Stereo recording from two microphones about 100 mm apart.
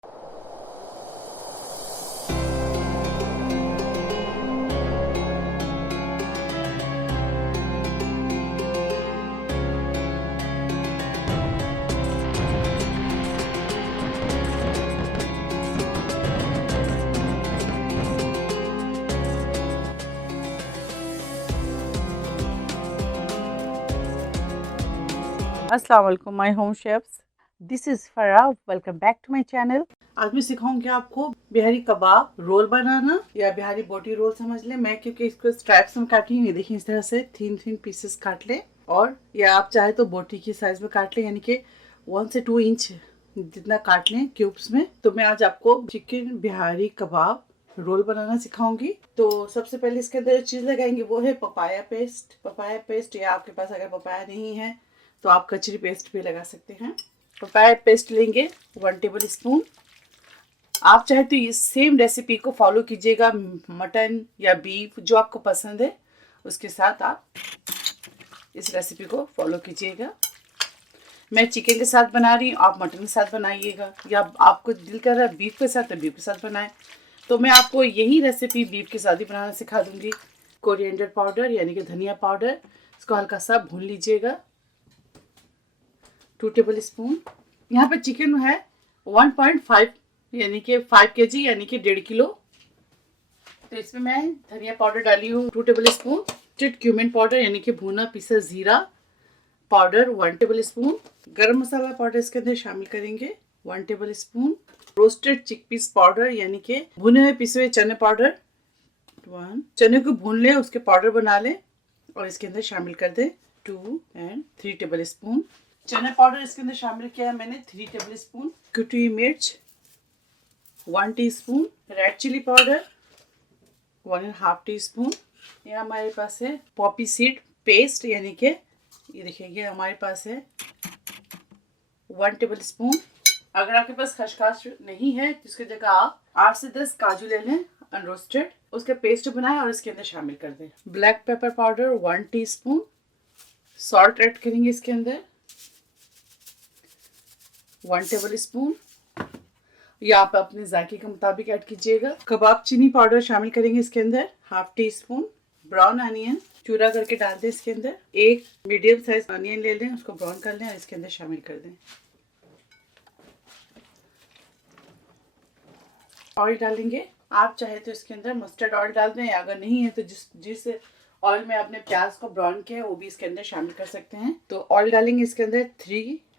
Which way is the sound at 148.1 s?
50° left (ahead or behind).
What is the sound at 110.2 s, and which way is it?
Speech, 40° left (ahead or behind).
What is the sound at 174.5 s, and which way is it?
Speech, 45° left (ahead or behind).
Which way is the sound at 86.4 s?
45° left (ahead or behind).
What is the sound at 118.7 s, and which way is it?
Speech, 40° left (ahead or behind).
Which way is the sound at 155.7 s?
50° left (ahead or behind).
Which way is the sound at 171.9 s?
40° left (ahead or behind).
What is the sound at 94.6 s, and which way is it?
Speech, 50° left (ahead or behind).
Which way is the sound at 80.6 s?
45° left (ahead or behind).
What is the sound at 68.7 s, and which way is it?
Speech, 30° left (ahead or behind).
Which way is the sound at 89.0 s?
55° left (ahead or behind).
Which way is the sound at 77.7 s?
25° left (ahead or behind).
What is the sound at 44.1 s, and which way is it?
Speech, 50° left (ahead or behind).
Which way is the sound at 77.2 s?
25° left (ahead or behind).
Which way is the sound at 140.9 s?
40° left (ahead or behind).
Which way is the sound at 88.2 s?
45° left (ahead or behind).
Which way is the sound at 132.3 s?
40° left (ahead or behind).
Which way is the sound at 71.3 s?
25° left (ahead or behind).